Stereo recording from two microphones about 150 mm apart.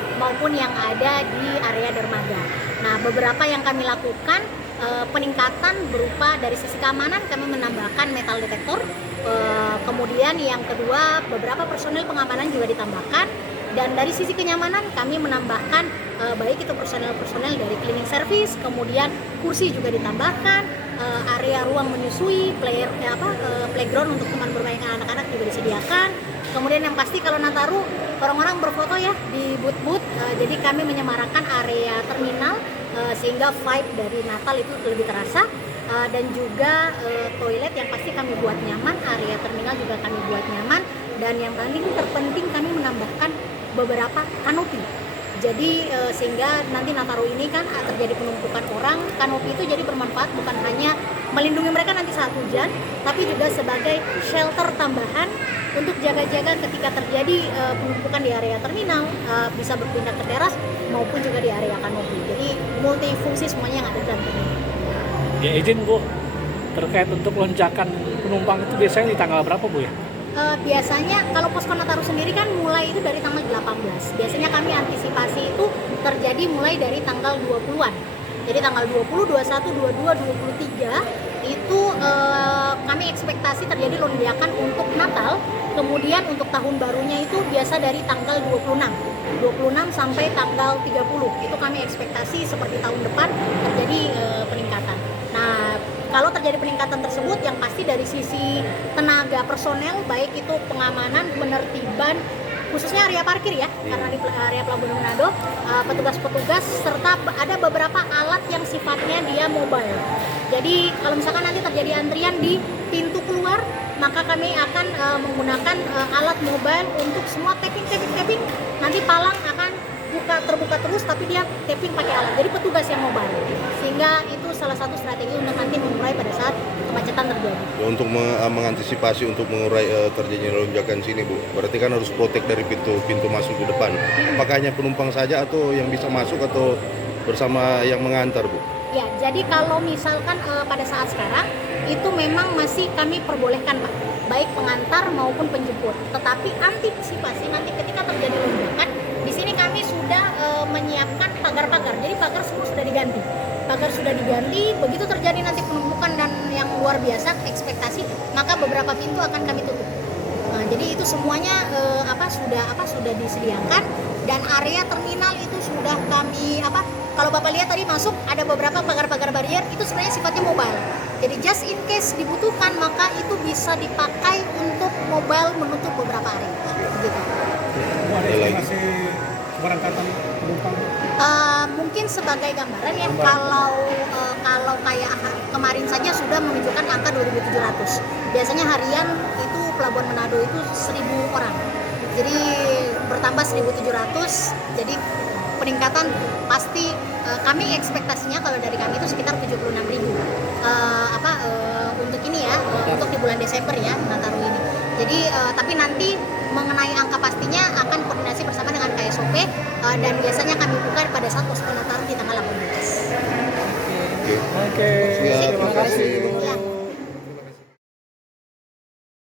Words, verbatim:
maupun yang ada di area dermaga. Nah, beberapa yang kami lakukan e, peningkatan berupa dari sisi keamanan, kami menambahkan metal detektor. E, kemudian yang kedua, beberapa personil pengamanan juga ditambahkan. Dan dari sisi kenyamanan kami menambahkan e, baik itu personel-personel dari cleaning service, kemudian kursi juga ditambahkan, e, area ruang menyusui, player eh, apa e, playground untuk teman bermain anak-anak juga disediakan. Kemudian yang pasti kalau Nataru orang-orang berfoto ya di booth-booth, e, jadi kami menyemarakan area terminal e, sehingga vibe dari Natal itu lebih terasa. Uh, dan juga uh, toilet yang pasti kami buat nyaman, area terminal juga kami buat nyaman, dan yang paling terpenting kami menambahkan beberapa kanopi. Jadi uh, sehingga nanti Nataru ini kan terjadi penumpukan orang, kanopi itu jadi bermanfaat bukan hanya melindungi mereka nanti saat hujan, tapi juga sebagai shelter tambahan untuk jaga-jaga ketika terjadi uh, penumpukan di area terminal, uh, bisa berpindah ke teras maupun juga di area kanopi. Jadi multifungsi semuanya yang ada dalam terminal. Ya izin Bu, terkait untuk lonjakan penumpang itu biasanya di tanggal berapa Bu ya? Uh, biasanya kalau posko Nataru sendiri kan mulai itu dari tanggal delapan belas. Biasanya kami antisipasi itu terjadi mulai dari tanggal dua puluhan. Jadi tanggal dua puluh, dua puluh satu, dua puluh dua, dua puluh tiga itu uh, kami ekspektasi terjadi lonjakan untuk Natal. Kemudian untuk tahun barunya itu biasa dari tanggal dua puluh enam. dua puluh enam sampai tanggal tiga puluh. Itu kami ekspektasi seperti tahun depan terjadi uh, peningkatan. Nah, kalau terjadi peningkatan tersebut yang pasti dari sisi tenaga personel, baik itu pengamanan, penertiban, khususnya area parkir ya, karena di area Pelabuhan Manado, uh, petugas-petugas serta ada beberapa alat yang sifatnya dia mobile. Jadi kalau misalkan nanti terjadi antrian di pintu keluar, maka kami akan uh, menggunakan uh, alat mobile untuk semua tapping, tapping, tapping. Nanti palang akan buka terbuka terus, tapi dia tapping pakai alat. Jadi petugas yang mobile, sehingga itu salah satu strategi untuk nanti mengurai pada saat kemacetan terjadi. Untuk mengantisipasi untuk mengurai uh, terjadinya lonjakan sini Bu, berarti kan harus protek dari pintu pintu masuk di depan. Apakah hanya penumpang saja atau yang bisa masuk atau bersama yang mengantar Bu? Ya, jadi kalau misalkan uh, pada saat sekarang itu memang masih kami perbolehkan Pak, baik pengantar maupun penjemput. Tetapi antisipasi nanti ketika terjadi lonjakan, di sini kami sudah uh, menyiapkan pagar-pagar. Jadi pagar semua sudah diganti. Pagar sudah diganti, begitu terjadi nanti penumpukan dan yang luar biasa ekspektasi, maka beberapa pintu akan kami tutup. Nah, jadi itu semuanya uh, apa sudah apa sudah disediakan, dan area terminal itu sudah kami apa kalau Bapak lihat tadi masuk ada beberapa pagar-pagar barrier, itu sebenarnya sifatnya mobile. Jadi just in case dibutuhkan, maka itu bisa dipakai untuk mobile menutup beberapa area. Gitu. Ada estimasi keberangkatan penumpang? Uh, mungkin sebagai gambaran ya, Gambar. kalau uh, kalau kayak kemarin saja sudah menunjukkan angka dua ribu tujuh ratus. Biasanya harian itu Pelabuhan Manado itu seribu orang. Jadi bertambah seribu tujuh ratus. Jadi peningkatan pasti uh, kami ekspektasinya kalau dari kami itu sekitar tujuh puluh enam ribu uh, apa uh, untuk ini ya uh, untuk di bulan Desember ya Nataru ini. Jadi uh, tapi nanti mengenai angka pastinya akan koordinasi bersama dengan K S O P uh, dan biasanya kami buka pada saat posko Nataru di tanggal delapan belas. Oke. Okay. Okay. Terima kasih.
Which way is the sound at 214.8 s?
15° left (ahead or behind).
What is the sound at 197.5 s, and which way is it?
Speech, 5° left (ahead or behind).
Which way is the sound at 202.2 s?
10° left (ahead or behind).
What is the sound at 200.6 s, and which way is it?
Music, 35° left (ahead or behind).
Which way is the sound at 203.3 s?
Centre (ahead or behind).